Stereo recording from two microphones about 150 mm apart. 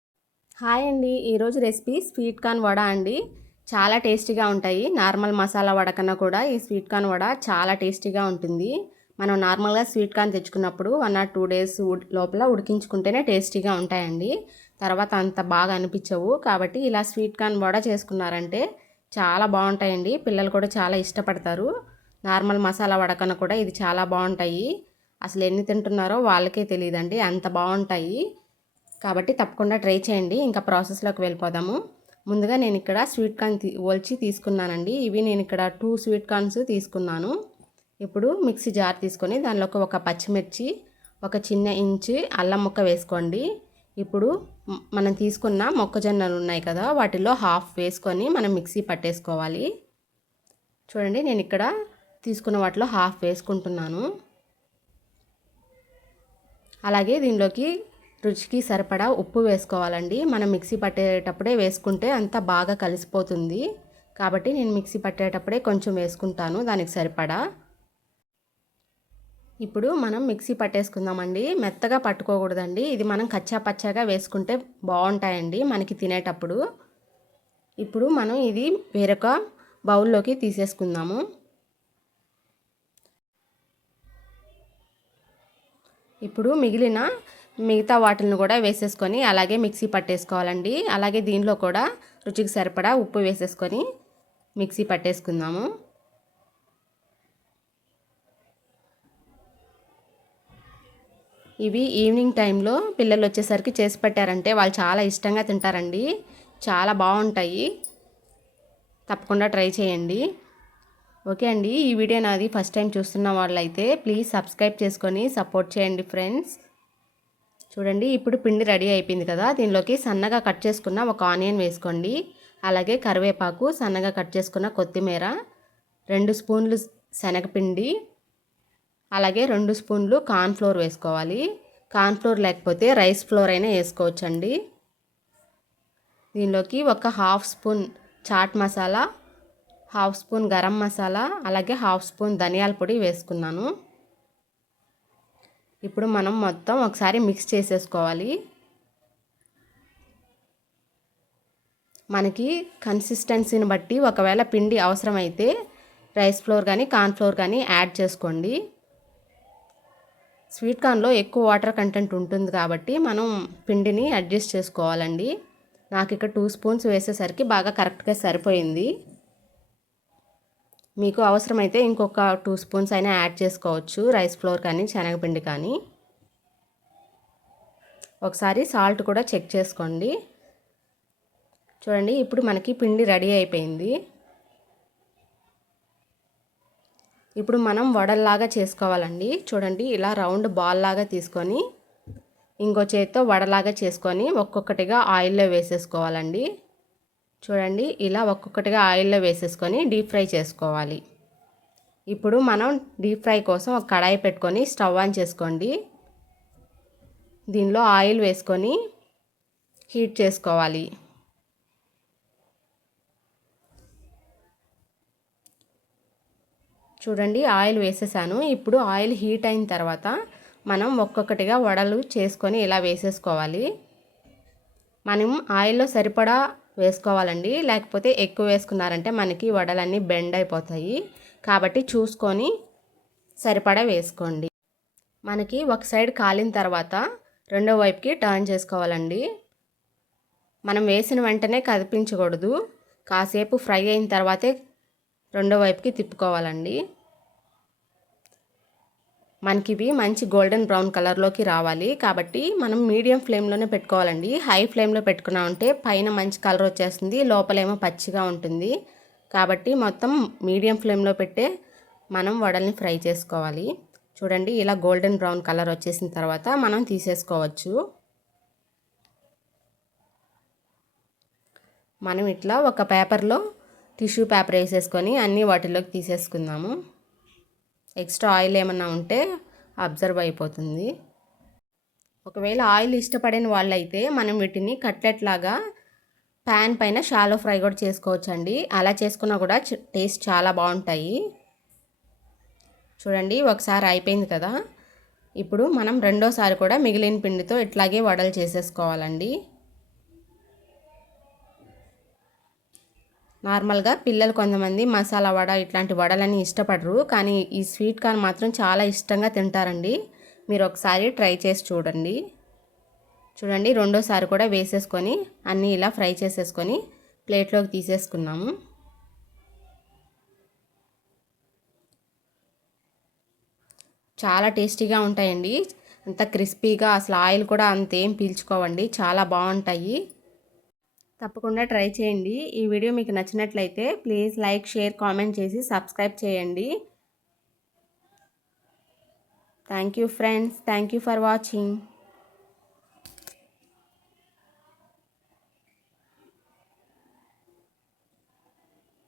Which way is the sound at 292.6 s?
20° left (ahead or behind).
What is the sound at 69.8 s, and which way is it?
A woman's voice, centre (ahead or behind).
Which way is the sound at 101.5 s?
10° left (ahead or behind).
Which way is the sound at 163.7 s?
10° left (ahead or behind).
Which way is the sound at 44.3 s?
Centre (ahead or behind).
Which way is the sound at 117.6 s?
10° left (ahead or behind).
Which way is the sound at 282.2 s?
15° left (ahead or behind).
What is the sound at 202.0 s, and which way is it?
A woman's voice, 10° left (ahead or behind).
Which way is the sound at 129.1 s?
10° left (ahead or behind).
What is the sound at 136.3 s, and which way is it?
A woman's voice, 10° left (ahead or behind).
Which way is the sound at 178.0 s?
10° left (ahead or behind).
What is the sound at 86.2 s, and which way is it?
A woman's voice, 10° left (ahead or behind).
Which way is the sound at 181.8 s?
10° left (ahead or behind).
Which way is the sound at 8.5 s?
15° left (ahead or behind).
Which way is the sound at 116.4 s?
15° left (ahead or behind).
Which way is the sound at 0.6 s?
15° left (ahead or behind).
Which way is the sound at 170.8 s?
10° left (ahead or behind).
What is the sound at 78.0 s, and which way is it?
A woman's voice, 5° left (ahead or behind).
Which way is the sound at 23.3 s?
15° left (ahead or behind).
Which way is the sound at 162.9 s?
5° left (ahead or behind).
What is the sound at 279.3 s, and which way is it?
A woman's voice, 15° left (ahead or behind).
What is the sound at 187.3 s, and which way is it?
A woman's voice, 10° left (ahead or behind).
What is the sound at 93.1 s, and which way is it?
A woman's voice, 5° left (ahead or behind).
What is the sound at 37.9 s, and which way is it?
Speech, 15° left (ahead or behind).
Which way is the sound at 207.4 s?
5° left (ahead or behind).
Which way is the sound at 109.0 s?
Centre (ahead or behind).